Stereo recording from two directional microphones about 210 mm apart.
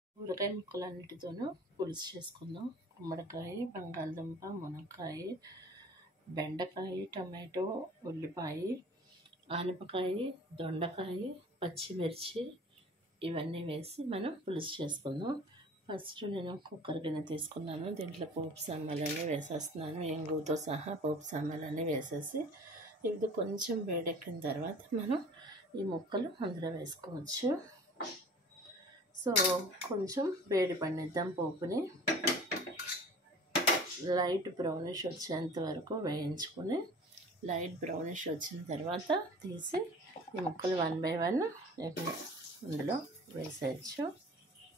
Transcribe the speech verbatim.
ఊరగాయ ముక్కలన్నిటితోనూ పులుసు చేసుకుందాం. గుమ్మడికాయ, బంగాళదుంప, మునక్కాయ, బెండకాయ, టమాటో, ఉల్లిపాయ, ఆనపకాయ, దొండకాయ, పచ్చిమిర్చి ఇవన్నీ వేసి మనం పులుసు చేసుకుందాం. ఫస్ట్ నేను కుక్కర్ గిన్నె తీసుకున్నాను. దీంట్లో పోపు సామాన్లన్నీ వేసేస్తున్నాను. ఇంగుతో సహా పోపు సామాన్లన్నీ వేసేసి ఇది కొంచెం వేడెక్కిన తర్వాత మనం ఈ ముక్కలు అందులో వేసుకోవచ్చు. సో కొంచెం వేడి పడిద్దాం. పోపుని లైట్ బ్రౌనిష్ వచ్చేంత వరకు వేయించుకొని లైట్ బ్రౌనిష్ వచ్చిన తర్వాత తీసి ఈ ముక్కలు వన్ బై వన్ అందులో వేసేయచ్చు.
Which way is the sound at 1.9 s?
20° right (ahead or behind).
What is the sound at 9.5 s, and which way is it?
Speech, 30° right (ahead or behind).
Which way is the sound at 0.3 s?
15° right (ahead or behind).